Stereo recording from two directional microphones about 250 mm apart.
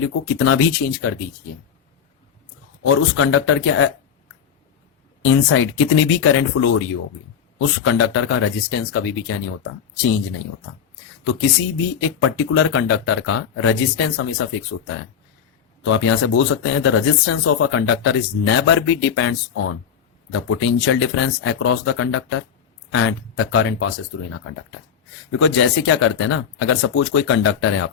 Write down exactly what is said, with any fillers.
को कितना भी चेंज कर दीजिए और उस कंडक्टर के इनसाइड कितनी भी करंट फ्लो हो रही होगी, उस कंडक्टर का रेजिस्टेंस कभी भी क्या नहीं होता, चेंज नहीं होता। तो किसी भी एक पर्टिकुलर कंडक्टर का रेजिस्टेंस हमेशा फिक्स होता है। तो आप यहां से बोल सकते हैं the resistance of a conductor is never be depends on the potential difference across the conductor and the current passes through in a conductor. Because जैसे क्या करते हैं ना, अगर सपोज कोई कंडक्टर है आप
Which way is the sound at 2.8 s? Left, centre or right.
Left.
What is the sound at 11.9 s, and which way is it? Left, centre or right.
Speech, left.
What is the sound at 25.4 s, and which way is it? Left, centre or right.
Speech, left.